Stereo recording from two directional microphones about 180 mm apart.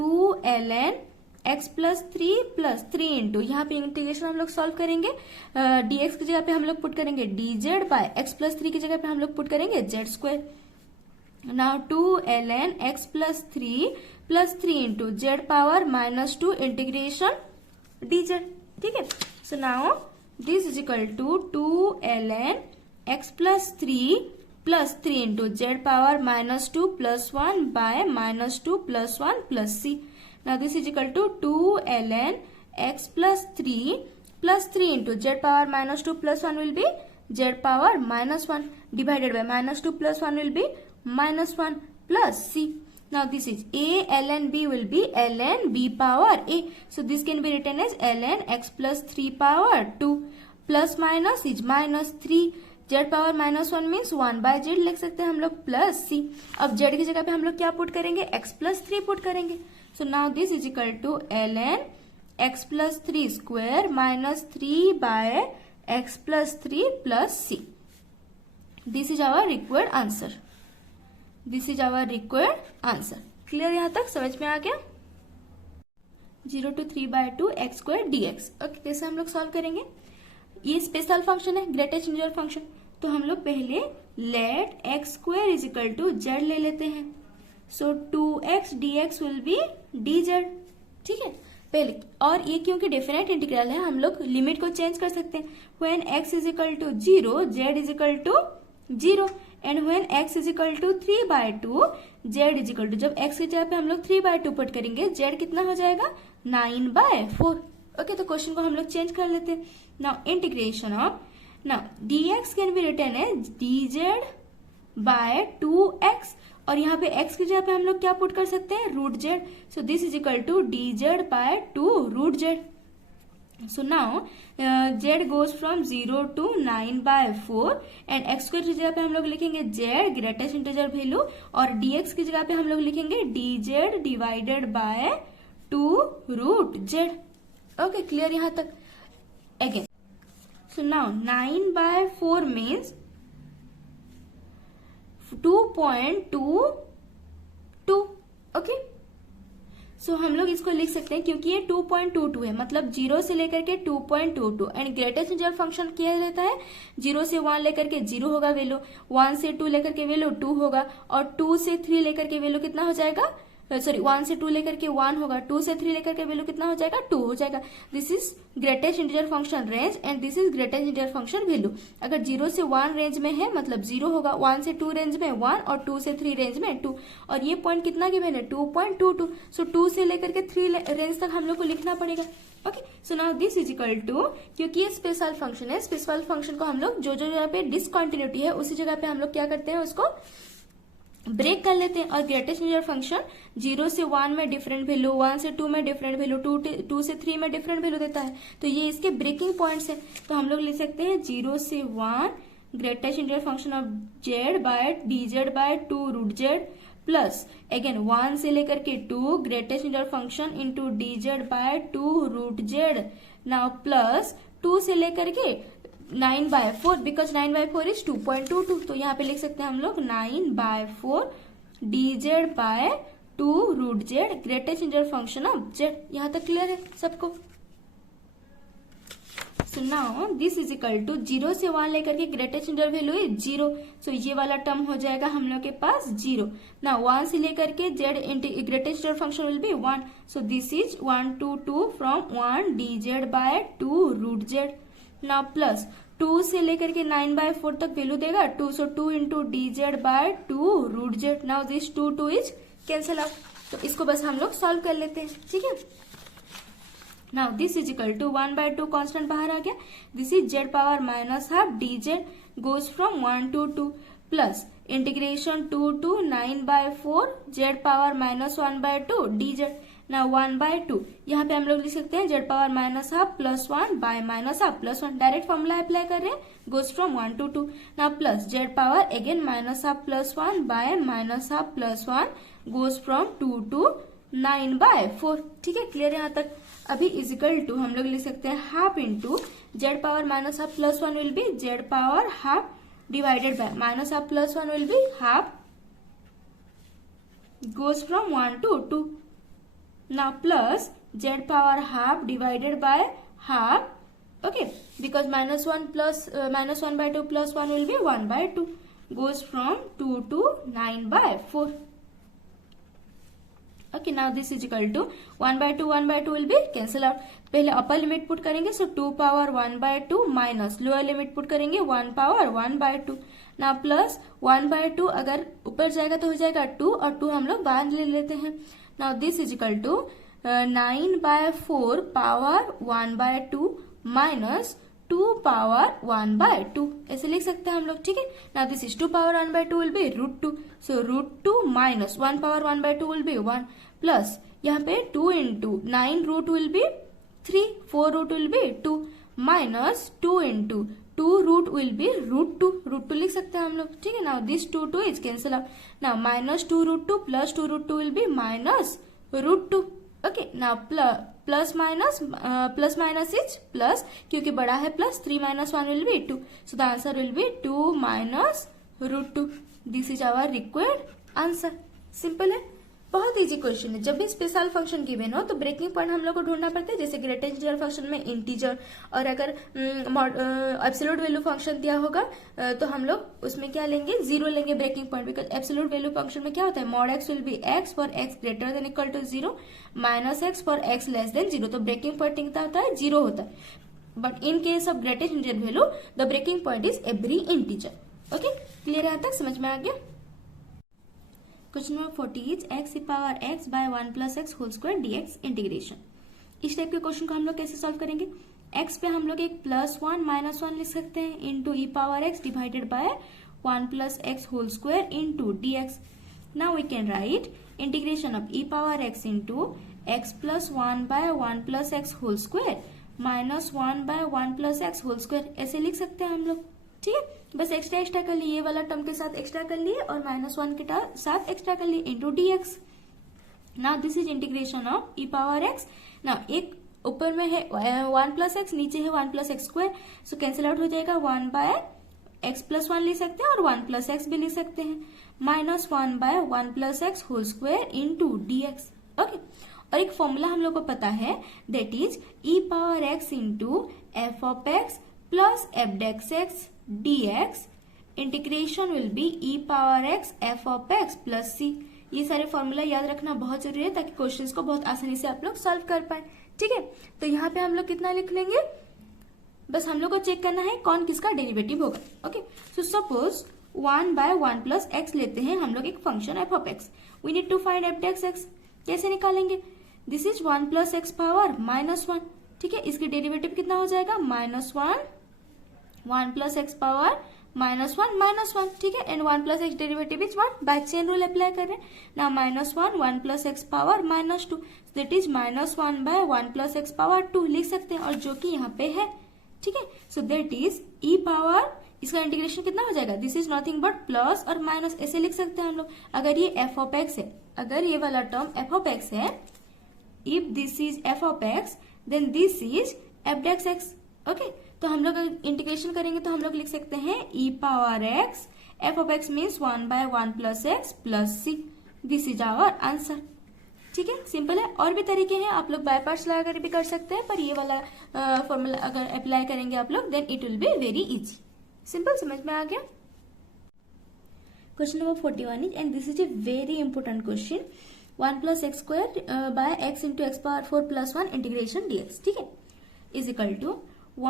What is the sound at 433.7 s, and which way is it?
A woman's voice, 30° right (ahead or behind).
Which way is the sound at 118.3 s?
35° right (ahead or behind).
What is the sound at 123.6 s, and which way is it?
A woman's voice, 35° right (ahead or behind).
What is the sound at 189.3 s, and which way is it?
A woman's voice, 20° right (ahead or behind).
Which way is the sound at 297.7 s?
35° right (ahead or behind).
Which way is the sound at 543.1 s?
30° right (ahead or behind).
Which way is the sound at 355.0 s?
25° right (ahead or behind).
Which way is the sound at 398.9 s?
25° right (ahead or behind).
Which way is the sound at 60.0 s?
25° right (ahead or behind).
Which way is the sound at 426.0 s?
30° right (ahead or behind).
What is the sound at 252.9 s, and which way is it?
A woman's voice, 15° right (ahead or behind).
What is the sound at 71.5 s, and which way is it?
A woman's voice, 25° right (ahead or behind).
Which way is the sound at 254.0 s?
25° right (ahead or behind).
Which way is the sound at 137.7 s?
15° right (ahead or behind).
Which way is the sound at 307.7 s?
30° right (ahead or behind).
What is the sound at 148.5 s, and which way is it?
Speech, 15° right (ahead or behind).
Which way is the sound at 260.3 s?
30° right (ahead or behind).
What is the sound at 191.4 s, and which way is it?
A woman's voice, 30° right (ahead or behind).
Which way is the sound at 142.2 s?
30° right (ahead or behind).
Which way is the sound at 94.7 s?
35° right (ahead or behind).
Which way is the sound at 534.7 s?
30° right (ahead or behind).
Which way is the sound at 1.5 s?
30° right (ahead or behind).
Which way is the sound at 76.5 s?
30° right (ahead or behind).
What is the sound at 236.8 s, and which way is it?
A woman's voice, 25° right (ahead or behind).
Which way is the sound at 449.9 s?
30° right (ahead or behind).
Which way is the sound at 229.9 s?
30° right (ahead or behind).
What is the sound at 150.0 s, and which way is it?
A woman's voice, 35° right (ahead or behind).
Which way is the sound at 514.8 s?
30° right (ahead or behind).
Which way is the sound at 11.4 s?
25° right (ahead or behind).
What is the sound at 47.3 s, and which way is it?
A woman's voice, 25° right (ahead or behind).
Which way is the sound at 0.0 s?
30° right (ahead or behind).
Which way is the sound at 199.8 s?
35° right (ahead or behind).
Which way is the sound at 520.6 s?
30° right (ahead or behind).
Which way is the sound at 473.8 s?
30° right (ahead or behind).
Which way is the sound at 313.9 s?
35° right (ahead or behind).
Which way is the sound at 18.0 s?
15° right (ahead or behind).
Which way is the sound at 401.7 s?
30° right (ahead or behind).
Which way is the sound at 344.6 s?
25° right (ahead or behind).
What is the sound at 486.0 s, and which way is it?
A woman's voice, 30° right (ahead or behind).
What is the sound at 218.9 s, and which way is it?
A woman's voice, 25° right (ahead or behind).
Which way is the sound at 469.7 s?
25° right (ahead or behind).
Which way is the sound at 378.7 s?
20° right (ahead or behind).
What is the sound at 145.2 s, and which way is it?
A woman's voice, 30° right (ahead or behind).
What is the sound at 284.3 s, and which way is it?
A woman's voice, 30° right (ahead or behind).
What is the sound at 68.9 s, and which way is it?
A woman's voice, 25° right (ahead or behind).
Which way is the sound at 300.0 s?
30° right (ahead or behind).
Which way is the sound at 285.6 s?
15° right (ahead or behind).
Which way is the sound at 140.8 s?
30° right (ahead or behind).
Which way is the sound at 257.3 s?
30° right (ahead or behind).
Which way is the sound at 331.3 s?
25° right (ahead or behind).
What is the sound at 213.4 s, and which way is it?
A woman's voice, 30° right (ahead or behind).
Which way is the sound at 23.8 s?
30° right (ahead or behind).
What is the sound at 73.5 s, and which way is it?
A woman's voice, 10° right (ahead or behind).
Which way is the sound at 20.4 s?
25° right (ahead or behind).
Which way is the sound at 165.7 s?
25° right (ahead or behind).